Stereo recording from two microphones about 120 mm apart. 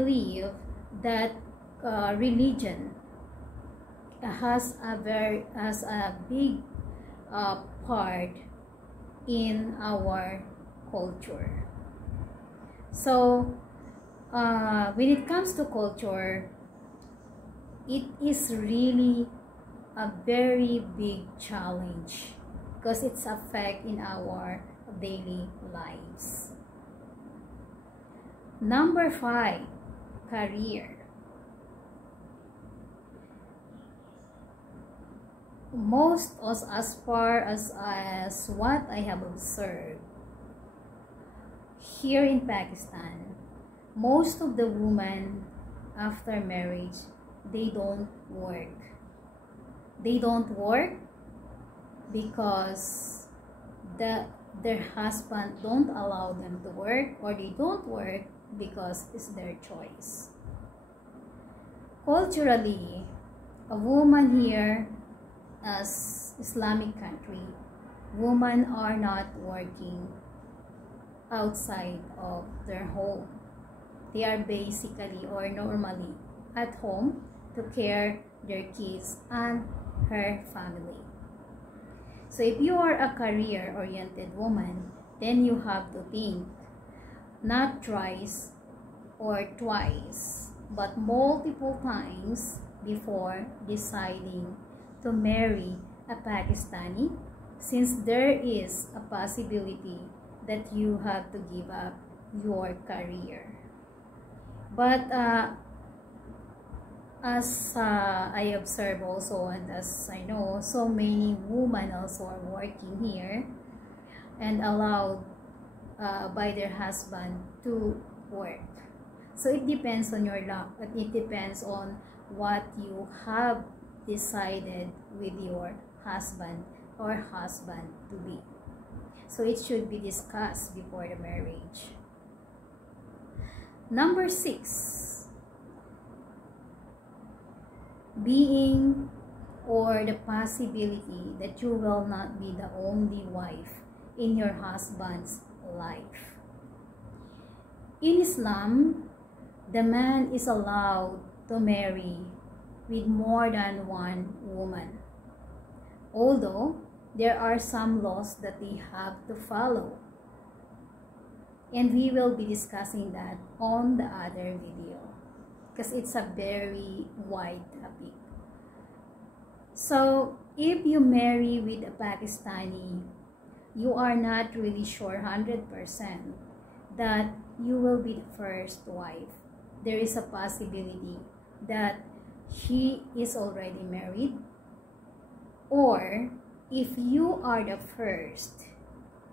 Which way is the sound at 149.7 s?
15° left (ahead or behind).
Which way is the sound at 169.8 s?
15° left (ahead or behind).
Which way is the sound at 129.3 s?
20° left (ahead or behind).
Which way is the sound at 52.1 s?
20° left (ahead or behind).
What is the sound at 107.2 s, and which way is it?
A woman's voice, 15° left (ahead or behind).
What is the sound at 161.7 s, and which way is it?
A woman's voice, 20° left (ahead or behind).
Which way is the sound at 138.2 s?
15° left (ahead or behind).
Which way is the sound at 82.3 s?
15° left (ahead or behind).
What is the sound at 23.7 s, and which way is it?
A woman's voice, 15° left (ahead or behind).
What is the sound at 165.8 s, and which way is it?
A woman's voice, 20° left (ahead or behind).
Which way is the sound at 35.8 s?
15° left (ahead or behind).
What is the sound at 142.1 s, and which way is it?
A woman's voice, 15° left (ahead or behind).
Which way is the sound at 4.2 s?
15° left (ahead or behind).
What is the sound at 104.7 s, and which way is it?
A woman's voice, 15° left (ahead or behind).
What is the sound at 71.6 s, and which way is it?
A woman's voice, 15° left (ahead or behind).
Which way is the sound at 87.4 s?
15° left (ahead or behind).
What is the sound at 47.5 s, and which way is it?
A woman's voice, 20° left (ahead or behind).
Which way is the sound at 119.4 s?
15° left (ahead or behind).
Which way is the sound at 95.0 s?
15° left (ahead or behind).